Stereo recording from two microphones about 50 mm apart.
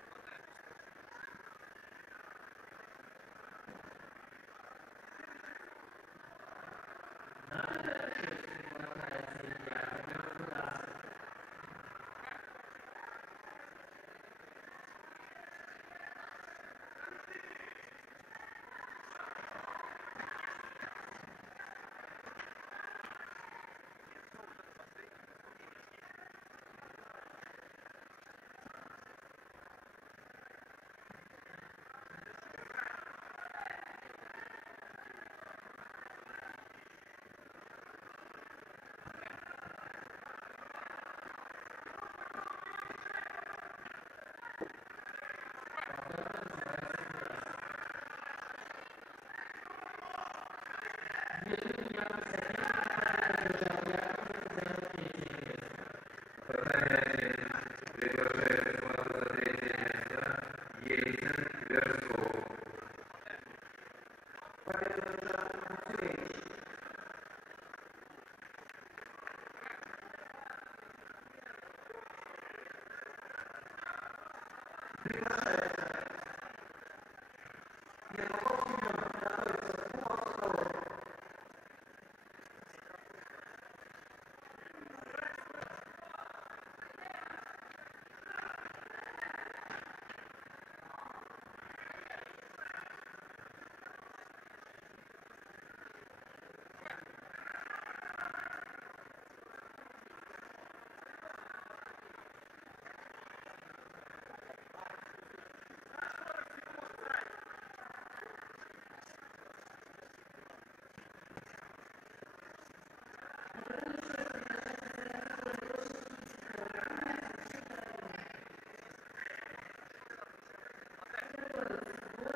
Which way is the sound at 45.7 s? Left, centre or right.
Centre.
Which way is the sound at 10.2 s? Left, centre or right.
Centre.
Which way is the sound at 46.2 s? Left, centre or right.
Centre.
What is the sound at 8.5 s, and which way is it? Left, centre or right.
Vehicle, centre.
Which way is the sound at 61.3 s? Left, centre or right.
Centre.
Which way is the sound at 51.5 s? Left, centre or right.
Centre.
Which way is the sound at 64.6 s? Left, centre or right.
Centre.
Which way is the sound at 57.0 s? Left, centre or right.
Centre.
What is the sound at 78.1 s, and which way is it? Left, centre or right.
Vehicle, centre.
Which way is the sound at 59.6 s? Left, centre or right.
Centre.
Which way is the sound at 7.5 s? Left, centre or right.
Centre.